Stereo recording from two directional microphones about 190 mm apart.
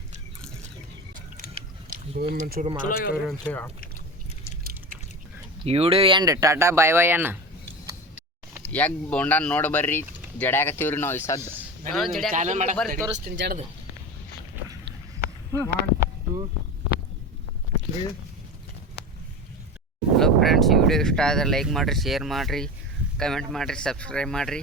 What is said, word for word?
दोन manchurian Maharashtra video end Tata ಬಾಯ್ ಬಾಯ್ ಅಣ್ಣ ಯಾಕ ಬೋಂಡ ನೋಡ್ ಬರ್ರಿ ಜಡ್ಯಾಕತ್ತೀವ್ರಿ ನಾವು ಇಸದ್ ಚಾಲೂ ಮಾಡಕ ಬರ್ರಿ ತೋರಿಸ್ತೀನಿ ಜಡದು one two three hello friends video ಇಷ್ಟ ಆದ್ರೆ ಲೈಕ್ ಮಾಡ್ರಿ ಶೇರ್ ಮಾಡ್ರಿ ಕಮೆಂಟ್ ಮಾಡ್ರಿ ಸಬ್ಸ್ಕ್ರೈಬ್ ಮಾಡ್ರಿ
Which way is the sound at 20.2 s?
Centre (ahead or behind).